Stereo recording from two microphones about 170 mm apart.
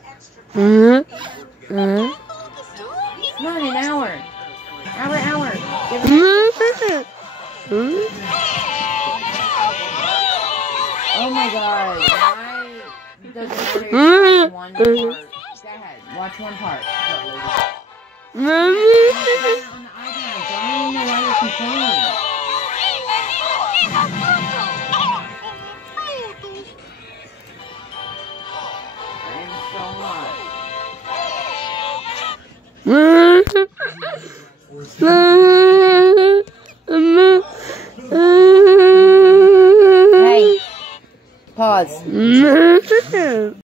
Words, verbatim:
Mm-hmm. Mm-hmm. Come on, an hour. Hour, hour. Give mm-hmm. Mm-hmm. Oh my God. Why doesn't matter mm-hmm. one part? Go ahead. Watch one part. Mm-hmm. On the iPad. I don't even know why you're complaining. Hey, pause.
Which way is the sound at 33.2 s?
10° left (ahead or behind).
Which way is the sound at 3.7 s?
20° left (ahead or behind).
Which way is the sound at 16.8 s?
60° left (ahead or behind).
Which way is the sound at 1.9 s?
5° right (ahead or behind).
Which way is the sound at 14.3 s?
40° right (ahead or behind).